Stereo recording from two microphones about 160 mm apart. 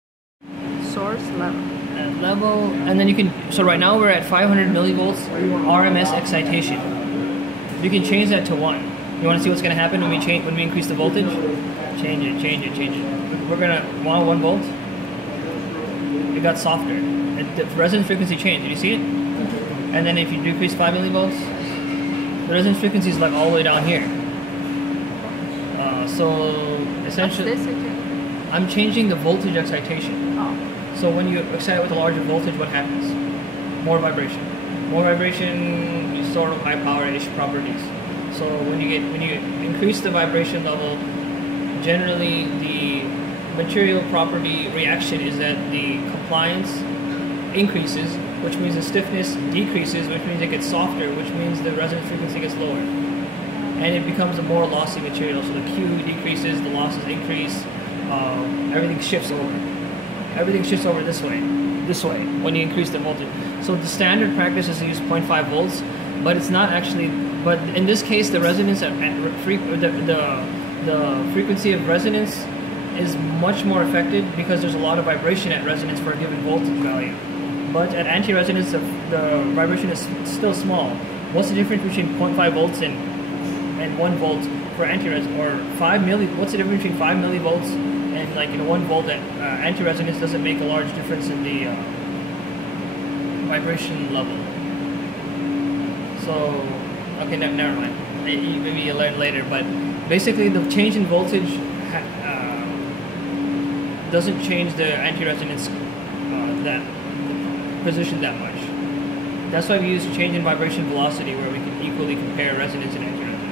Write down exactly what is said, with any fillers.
Source level. Uh, level, and then you can, so right now we're at five hundred millivolts R M S excitation. You can change that to one. You want to see what's going to happen when we change, when we increase the voltage? Change it, change it, change it. We're going to want one volt. It got softer. It, the resonance frequency changed. Did you see it? And then if you decrease five millivolts, the resonance frequency is like all the way down here. Uh, so essentially, I'm changing the voltage excitation. Oh. So when you excite with a larger voltage, what happens? More vibration. More vibration, you sort of high power-ish properties. So when you get when you increase the vibration level, generally the material property reaction is that the compliance increases, which means the stiffness decreases, which means it gets softer, which means the resonance frequency gets lower. And it becomes a more lossy material. So the Q decreases, the losses increase, uh, everything shifts over. Everything shifts over this way, this way, when you increase the voltage. So the standard practice is to use zero point five volts, but it's not actually, but in this case the resonance, at, at the, the, the frequency of resonance is much more affected because there's a lot of vibration at resonance for a given voltage value. But at anti-resonance, the, the vibration is still small. What's the difference between zero point five volts and, and one volt for anti-resonance, or five milli, what's the difference between five millivolts and like, you know, one volt at uh, anti-resonance doesn't make a large difference in the uh, vibration level. So, okay, ne never mind. Maybe you learn later, but basically the change in voltage ha uh, doesn't change the anti-resonance uh, that position that much. That's why we use change in vibration velocity, where we can equally compare resonance and anti-resonance.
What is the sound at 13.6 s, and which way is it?
Speech, 55° right (ahead or behind).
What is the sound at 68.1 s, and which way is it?
Speech, 50° right (ahead or behind).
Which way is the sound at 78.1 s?
55° right (ahead or behind).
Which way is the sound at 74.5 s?
55° right (ahead or behind).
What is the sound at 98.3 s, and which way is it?
Speech, 60° right (ahead or behind).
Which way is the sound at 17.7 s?
55° right (ahead or behind).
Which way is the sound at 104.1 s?
60° right (ahead or behind).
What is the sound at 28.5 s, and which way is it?
Speech, 55° right (ahead or behind).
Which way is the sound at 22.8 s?
55° right (ahead or behind).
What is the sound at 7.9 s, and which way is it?
Speech, 55° right (ahead or behind).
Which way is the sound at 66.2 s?
55° right (ahead or behind).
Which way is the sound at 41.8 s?
55° right (ahead or behind).